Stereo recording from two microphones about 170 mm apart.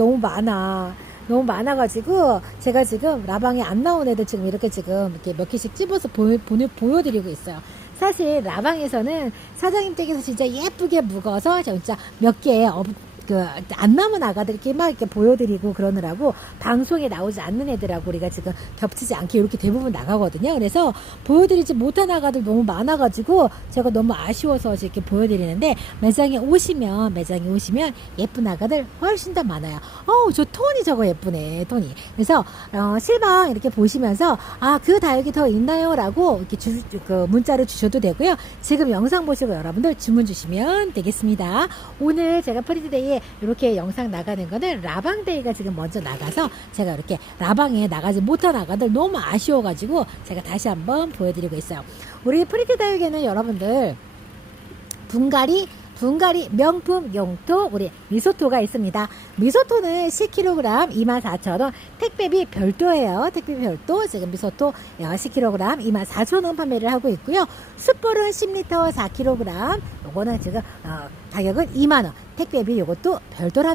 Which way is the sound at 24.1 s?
30° right (ahead or behind).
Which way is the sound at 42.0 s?
5° right (ahead or behind).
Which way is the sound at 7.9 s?
10° right (ahead or behind).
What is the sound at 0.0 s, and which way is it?
A woman's voice, 15° right (ahead or behind).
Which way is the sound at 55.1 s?
20° right (ahead or behind).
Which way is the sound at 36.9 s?
15° right (ahead or behind).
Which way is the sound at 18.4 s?
20° right (ahead or behind).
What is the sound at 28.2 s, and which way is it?
Speech, 20° right (ahead or behind).